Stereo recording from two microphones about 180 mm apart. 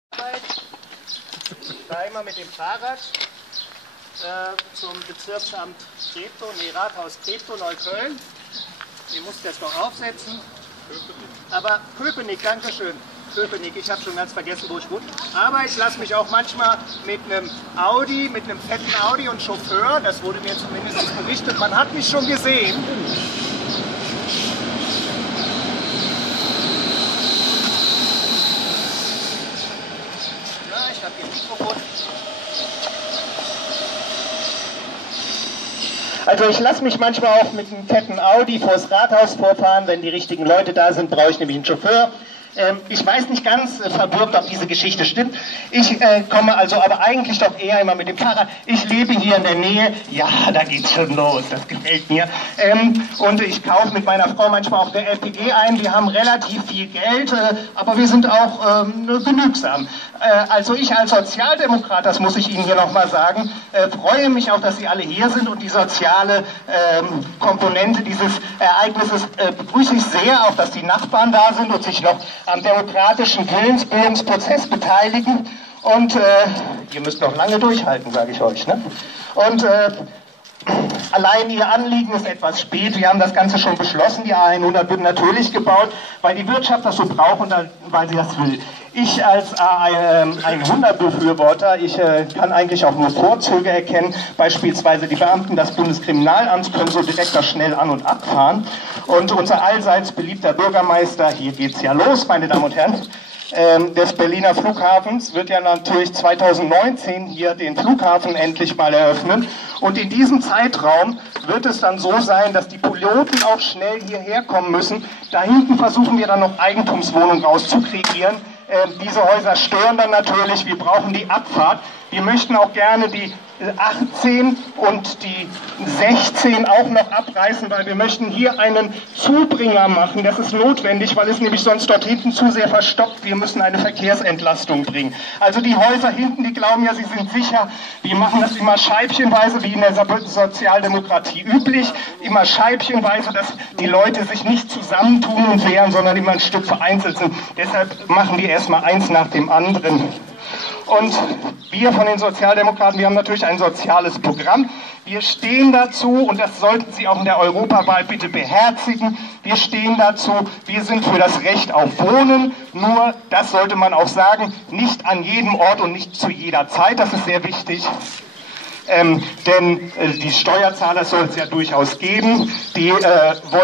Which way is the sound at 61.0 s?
40° left (ahead or behind).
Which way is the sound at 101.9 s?
30° left (ahead or behind).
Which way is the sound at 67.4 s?
50° left (ahead or behind).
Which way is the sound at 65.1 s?
50° left (ahead or behind).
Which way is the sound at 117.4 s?
25° left (ahead or behind).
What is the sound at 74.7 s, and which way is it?
Speech, 45° left (ahead or behind).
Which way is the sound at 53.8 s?
35° left (ahead or behind).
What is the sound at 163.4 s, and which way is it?
Speech, 55° left (ahead or behind).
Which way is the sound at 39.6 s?
50° left (ahead or behind).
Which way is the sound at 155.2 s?
60° left (ahead or behind).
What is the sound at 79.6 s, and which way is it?
Speech, 55° left (ahead or behind).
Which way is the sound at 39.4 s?
35° left (ahead or behind).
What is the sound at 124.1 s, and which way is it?
A man's voice, 40° left (ahead or behind).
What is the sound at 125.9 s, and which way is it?
Speech, 55° left (ahead or behind).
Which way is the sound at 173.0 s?
30° left (ahead or behind).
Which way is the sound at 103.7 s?
30° left (ahead or behind).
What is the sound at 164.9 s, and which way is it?
Speech, 25° left (ahead or behind).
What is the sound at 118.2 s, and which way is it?
A man's voice, 35° left (ahead or behind).